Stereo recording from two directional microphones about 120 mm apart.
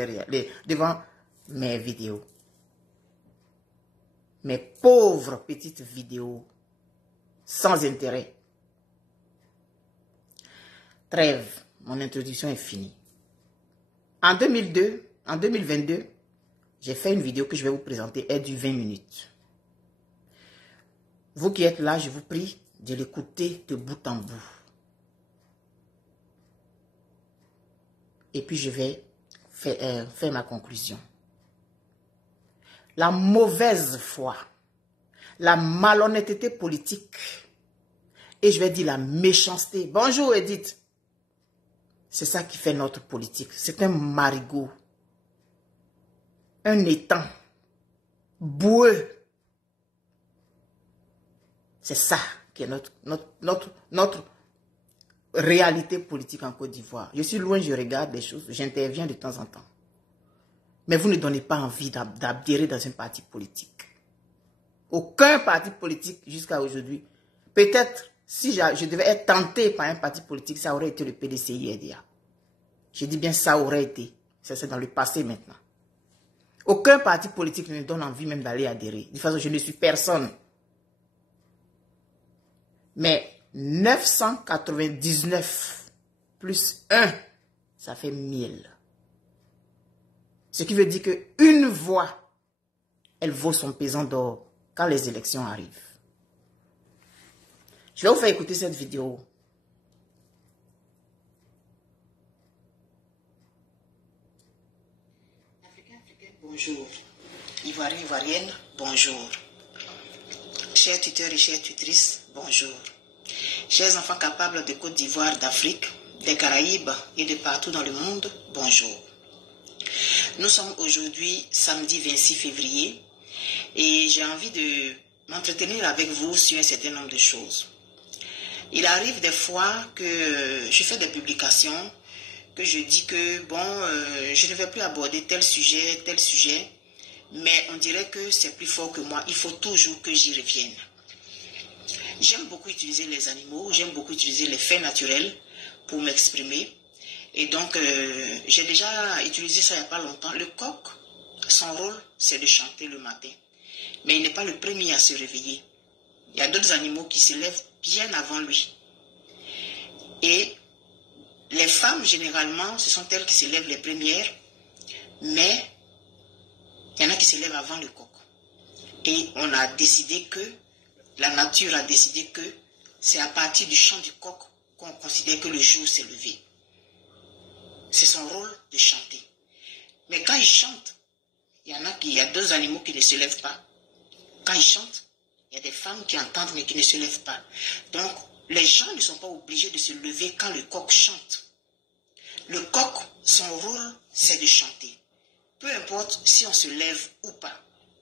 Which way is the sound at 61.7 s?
10° right (ahead or behind).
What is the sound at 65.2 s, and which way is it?
Speech, 10° left (ahead or behind).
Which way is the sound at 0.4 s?
10° left (ahead or behind).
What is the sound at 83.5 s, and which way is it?
Chopping, 20° left (ahead or behind).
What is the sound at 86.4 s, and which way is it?
Speech, 10° right (ahead or behind).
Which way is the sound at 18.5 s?
20° left (ahead or behind).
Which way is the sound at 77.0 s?
Centre (ahead or behind).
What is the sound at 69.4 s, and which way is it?
Speech, 10° left (ahead or behind).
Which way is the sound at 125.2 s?
15° left (ahead or behind).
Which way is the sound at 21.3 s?
5° right (ahead or behind).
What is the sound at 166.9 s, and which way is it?
Speech, 15° left (ahead or behind).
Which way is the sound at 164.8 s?
15° left (ahead or behind).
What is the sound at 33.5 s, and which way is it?
Speech, 10° left (ahead or behind).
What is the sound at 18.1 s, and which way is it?
Speech, 5° right (ahead or behind).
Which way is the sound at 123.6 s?
15° left (ahead or behind).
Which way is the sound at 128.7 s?
15° left (ahead or behind).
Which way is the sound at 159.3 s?
15° left (ahead or behind).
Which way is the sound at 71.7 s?
Centre (ahead or behind).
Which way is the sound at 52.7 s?
5° right (ahead or behind).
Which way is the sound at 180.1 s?
15° left (ahead or behind).